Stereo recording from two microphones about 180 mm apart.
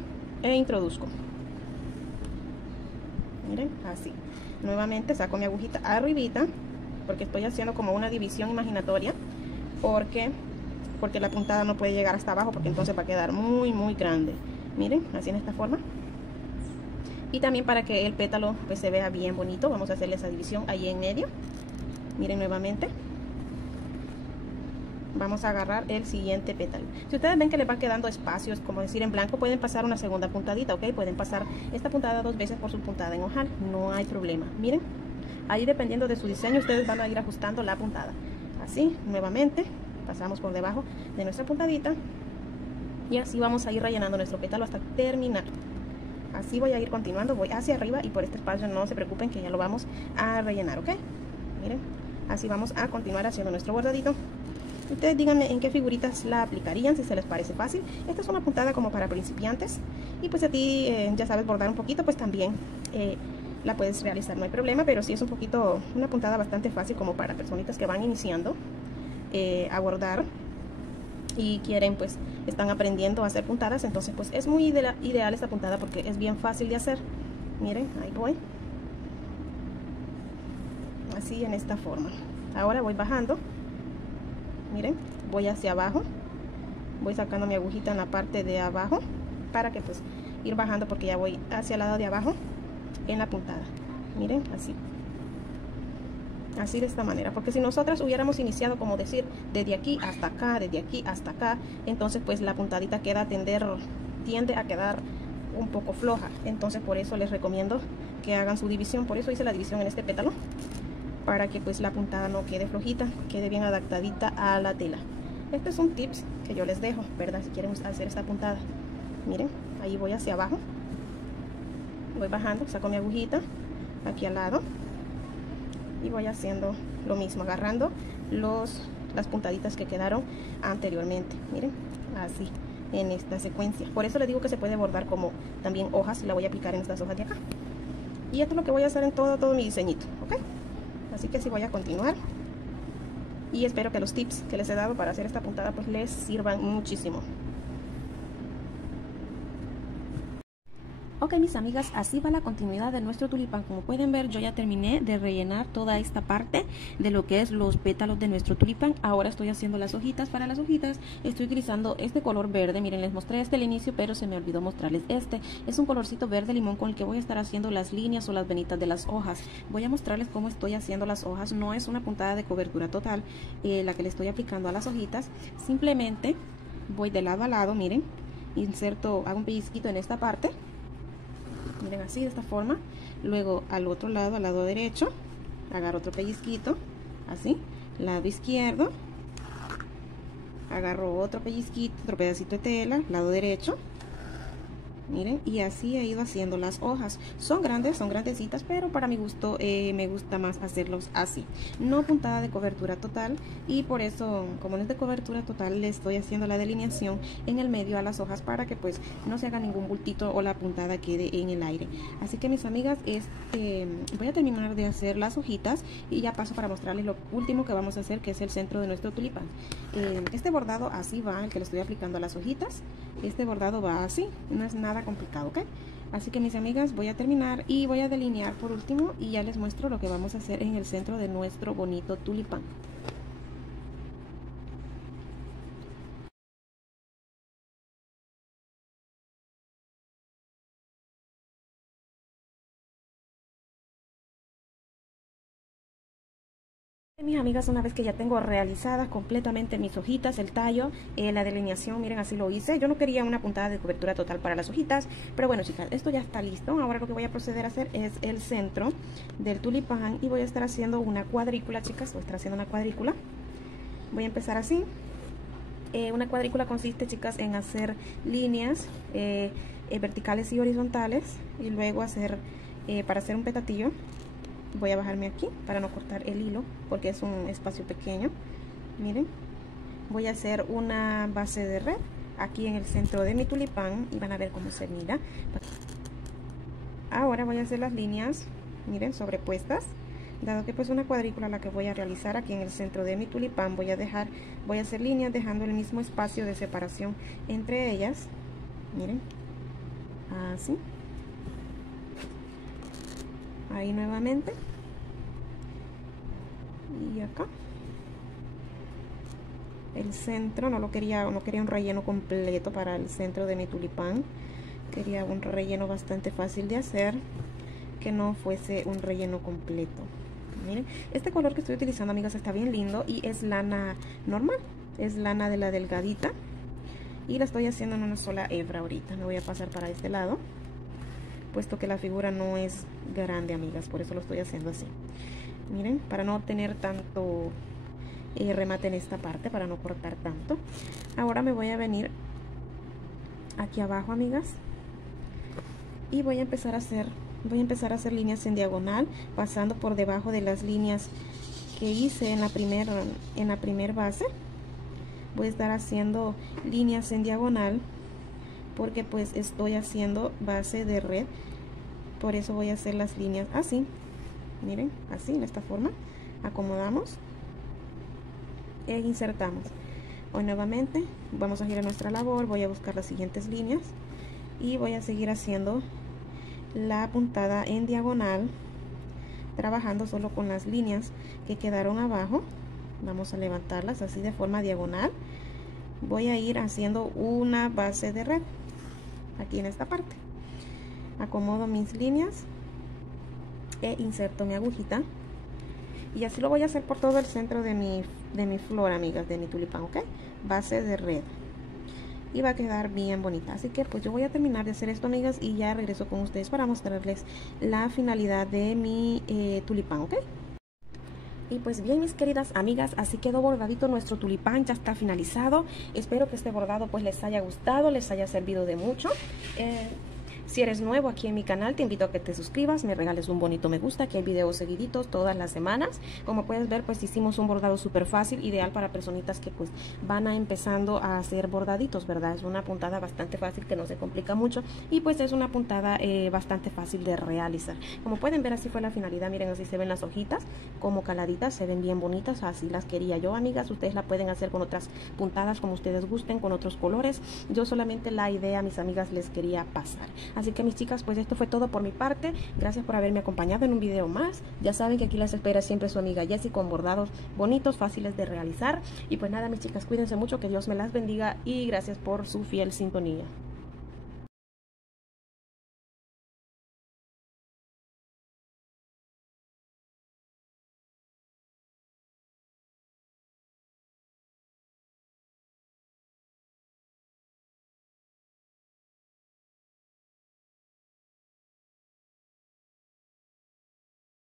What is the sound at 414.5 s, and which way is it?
A woman's voice, 50° left (ahead or behind).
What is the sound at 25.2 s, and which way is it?
A woman's voice, 20° left (ahead or behind).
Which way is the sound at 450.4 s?
30° left (ahead or behind).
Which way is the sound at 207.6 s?
20° left (ahead or behind).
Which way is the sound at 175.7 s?
30° left (ahead or behind).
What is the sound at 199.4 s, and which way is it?
Speech, 35° left (ahead or behind).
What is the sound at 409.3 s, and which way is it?
Speech, 25° left (ahead or behind).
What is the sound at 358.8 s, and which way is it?
A woman's voice, 25° left (ahead or behind).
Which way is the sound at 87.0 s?
25° left (ahead or behind).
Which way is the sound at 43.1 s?
20° left (ahead or behind).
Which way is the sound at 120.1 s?
25° left (ahead or behind).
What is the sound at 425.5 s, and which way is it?
A woman's voice, centre (ahead or behind).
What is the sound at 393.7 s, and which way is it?
Speech, 20° left (ahead or behind).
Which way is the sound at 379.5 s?
20° left (ahead or behind).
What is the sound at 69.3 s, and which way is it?
A woman's voice, 20° left (ahead or behind).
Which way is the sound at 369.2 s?
15° left (ahead or behind).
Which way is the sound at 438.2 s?
5° left (ahead or behind).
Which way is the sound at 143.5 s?
25° left (ahead or behind).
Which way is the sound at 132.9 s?
25° left (ahead or behind).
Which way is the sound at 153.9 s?
25° left (ahead or behind).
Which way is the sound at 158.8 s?
30° left (ahead or behind).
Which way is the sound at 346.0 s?
15° left (ahead or behind).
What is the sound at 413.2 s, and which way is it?
Speech, 25° left (ahead or behind).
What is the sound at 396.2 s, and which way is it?
Speech, 10° left (ahead or behind).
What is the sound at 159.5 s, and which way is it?
A woman's voice, 40° left (ahead or behind).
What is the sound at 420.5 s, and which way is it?
A woman's voice, centre (ahead or behind).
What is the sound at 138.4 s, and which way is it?
A woman's voice, 25° left (ahead or behind).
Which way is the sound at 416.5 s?
5° left (ahead or behind).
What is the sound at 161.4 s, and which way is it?
A woman's voice, 25° left (ahead or behind).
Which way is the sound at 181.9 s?
20° left (ahead or behind).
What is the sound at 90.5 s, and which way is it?
A woman's voice, 25° left (ahead or behind).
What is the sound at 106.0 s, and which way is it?
Speech, 20° left (ahead or behind).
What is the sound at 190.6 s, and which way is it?
Speech, 20° left (ahead or behind).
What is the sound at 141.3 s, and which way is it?
A woman's voice, 20° left (ahead or behind).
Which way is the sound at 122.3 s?
20° left (ahead or behind).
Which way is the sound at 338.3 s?
15° left (ahead or behind).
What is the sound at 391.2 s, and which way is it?
A woman's voice, 15° left (ahead or behind).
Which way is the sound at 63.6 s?
25° left (ahead or behind).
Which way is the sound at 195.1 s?
25° left (ahead or behind).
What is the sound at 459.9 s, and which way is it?
A woman's voice, 25° left (ahead or behind).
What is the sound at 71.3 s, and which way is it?
A woman's voice, 25° left (ahead or behind).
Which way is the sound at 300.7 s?
15° left (ahead or behind).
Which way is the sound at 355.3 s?
20° left (ahead or behind).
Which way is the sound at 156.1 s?
50° left (ahead or behind).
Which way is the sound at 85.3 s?
25° left (ahead or behind).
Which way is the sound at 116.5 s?
20° left (ahead or behind).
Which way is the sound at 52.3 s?
15° left (ahead or behind).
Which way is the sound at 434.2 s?
20° left (ahead or behind).